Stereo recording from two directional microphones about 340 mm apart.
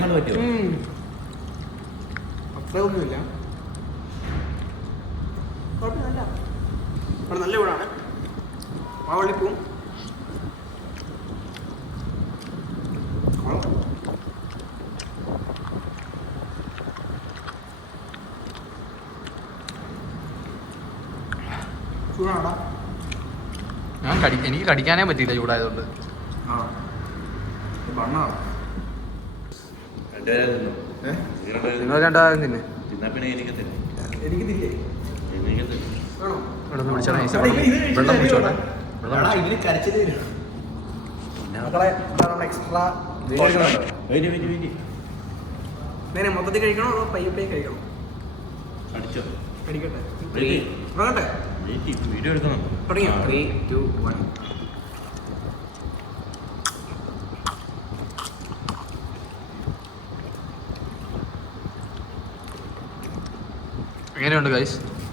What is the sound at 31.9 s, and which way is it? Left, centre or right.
Speech, centre.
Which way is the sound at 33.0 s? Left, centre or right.
Left.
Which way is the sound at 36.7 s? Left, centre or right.
Centre.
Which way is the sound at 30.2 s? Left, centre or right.
Left.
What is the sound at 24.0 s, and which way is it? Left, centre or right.
Speech, centre.